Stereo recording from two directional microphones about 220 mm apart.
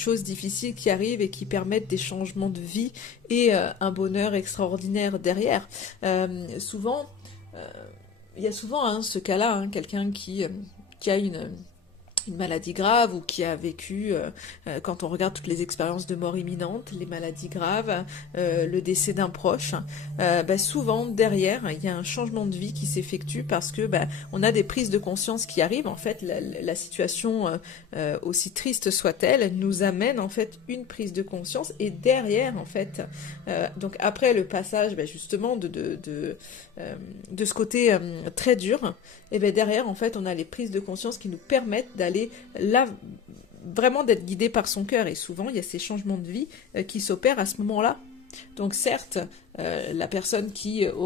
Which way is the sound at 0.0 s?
35° left (ahead or behind).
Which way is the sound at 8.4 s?
25° left (ahead or behind).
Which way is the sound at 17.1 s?
35° left (ahead or behind).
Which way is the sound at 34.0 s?
35° left (ahead or behind).